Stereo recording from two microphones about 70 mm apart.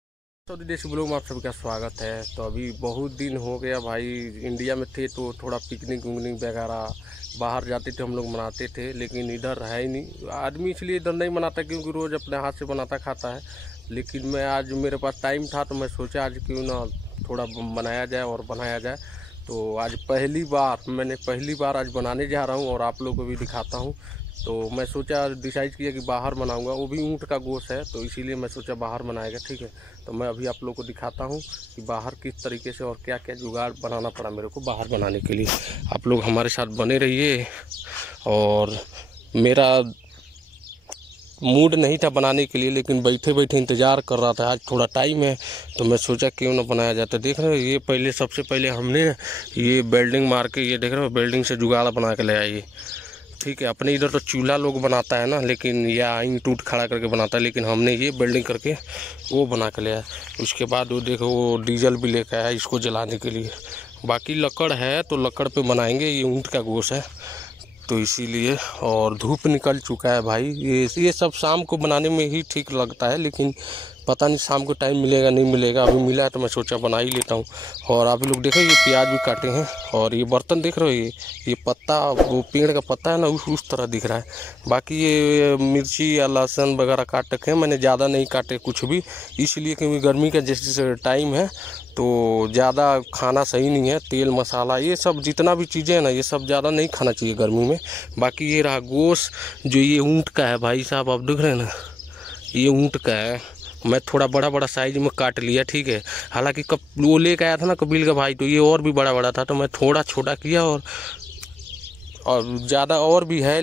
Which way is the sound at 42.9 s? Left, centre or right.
Right.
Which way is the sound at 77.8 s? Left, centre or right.
Right.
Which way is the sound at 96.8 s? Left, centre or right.
Right.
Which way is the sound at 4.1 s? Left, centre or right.
Right.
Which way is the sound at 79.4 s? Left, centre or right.
Right.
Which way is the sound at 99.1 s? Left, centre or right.
Right.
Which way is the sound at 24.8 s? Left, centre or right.
Right.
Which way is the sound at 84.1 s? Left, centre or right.
Centre.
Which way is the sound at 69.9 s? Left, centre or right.
Right.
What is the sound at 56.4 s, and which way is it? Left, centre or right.
Speech, right.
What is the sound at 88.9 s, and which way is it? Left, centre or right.
Speech, right.